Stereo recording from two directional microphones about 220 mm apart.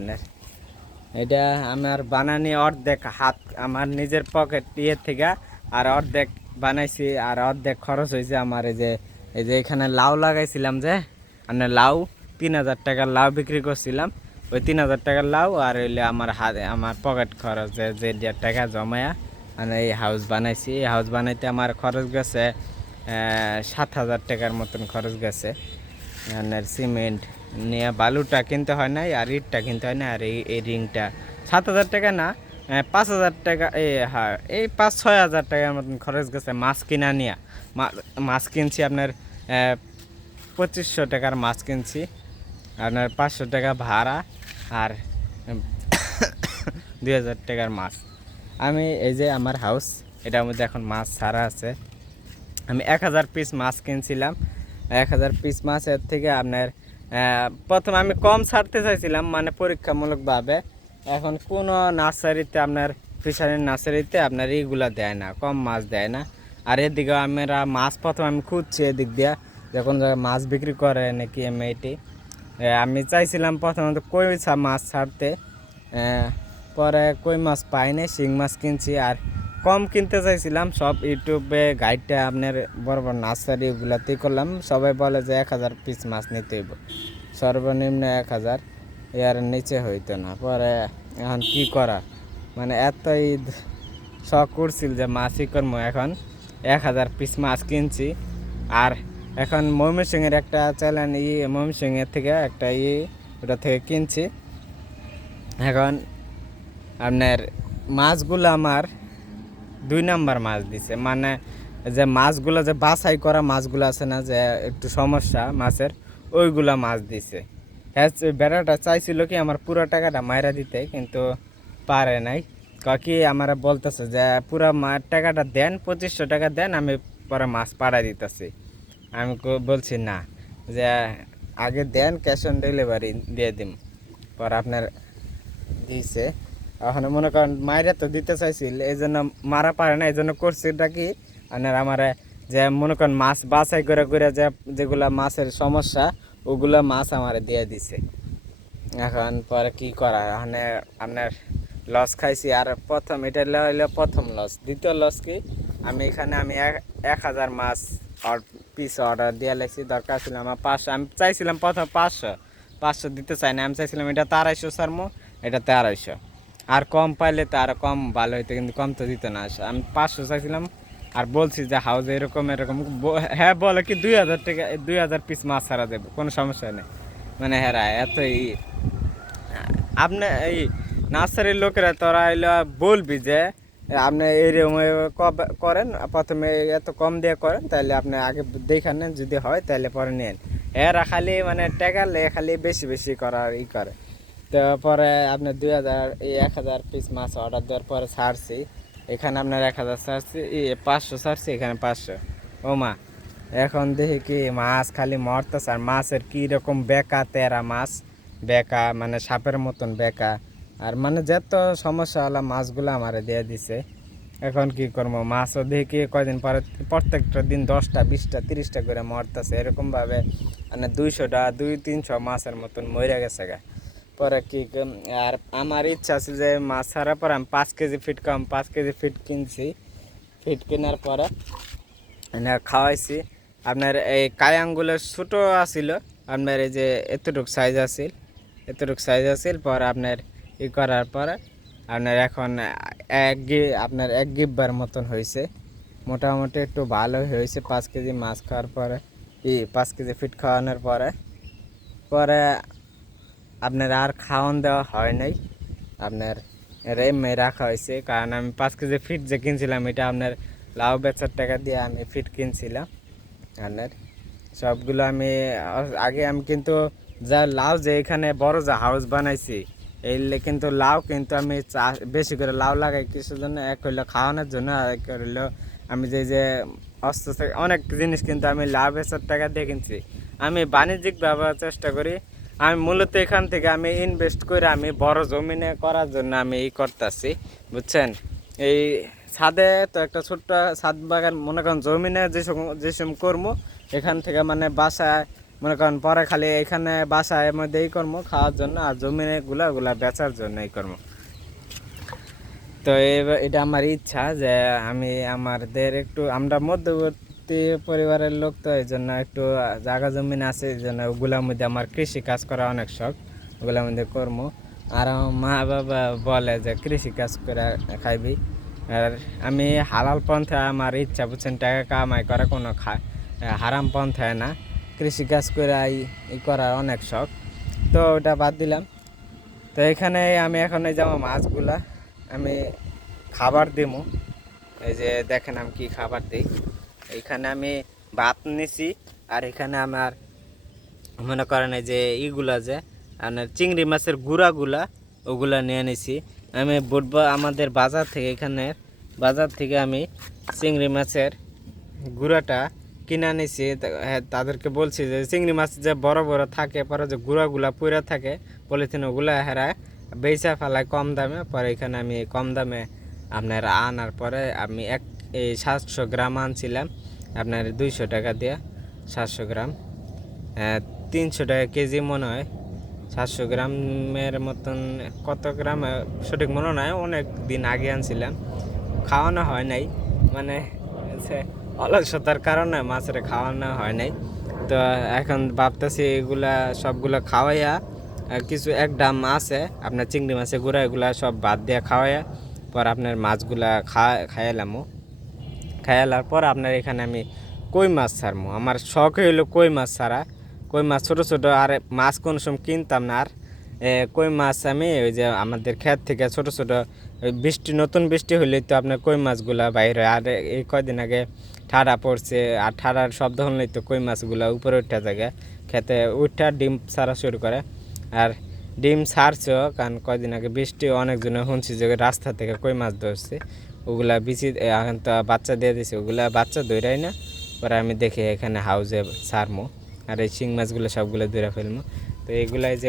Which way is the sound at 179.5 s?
Centre (ahead or behind).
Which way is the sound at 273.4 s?
20° left (ahead or behind).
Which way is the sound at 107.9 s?
20° left (ahead or behind).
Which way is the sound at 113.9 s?
15° left (ahead or behind).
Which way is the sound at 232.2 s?
20° left (ahead or behind).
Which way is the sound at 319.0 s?
5° left (ahead or behind).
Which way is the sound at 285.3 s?
10° right (ahead or behind).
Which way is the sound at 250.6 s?
10° left (ahead or behind).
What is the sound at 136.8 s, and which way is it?
Speech, 20° left (ahead or behind).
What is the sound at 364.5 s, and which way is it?
Speech, centre (ahead or behind).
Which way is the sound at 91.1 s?
15° left (ahead or behind).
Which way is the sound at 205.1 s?
10° left (ahead or behind).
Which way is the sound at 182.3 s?
Centre (ahead or behind).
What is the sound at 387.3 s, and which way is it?
Speech, centre (ahead or behind).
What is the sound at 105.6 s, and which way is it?
Speech, 5° right (ahead or behind).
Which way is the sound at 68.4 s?
10° left (ahead or behind).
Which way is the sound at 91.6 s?
10° left (ahead or behind).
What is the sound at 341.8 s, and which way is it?
Speech, centre (ahead or behind).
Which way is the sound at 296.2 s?
15° left (ahead or behind).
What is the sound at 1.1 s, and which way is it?
Speech, 25° left (ahead or behind).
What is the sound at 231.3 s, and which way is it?
Speech, 5° left (ahead or behind).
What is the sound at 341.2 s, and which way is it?
Speech, centre (ahead or behind).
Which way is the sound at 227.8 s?
Centre (ahead or behind).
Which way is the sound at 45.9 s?
Centre (ahead or behind).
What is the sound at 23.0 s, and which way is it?
Speech, 5° left (ahead or behind).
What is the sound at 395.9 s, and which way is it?
Speech, 5° right (ahead or behind).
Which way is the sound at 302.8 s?
Centre (ahead or behind).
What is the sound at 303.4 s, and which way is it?
Speech, 15° left (ahead or behind).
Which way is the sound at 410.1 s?
Centre (ahead or behind).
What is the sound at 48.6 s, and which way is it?
Speech, 20° left (ahead or behind).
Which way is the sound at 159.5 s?
15° left (ahead or behind).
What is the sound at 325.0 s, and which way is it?
Speech, 15° left (ahead or behind).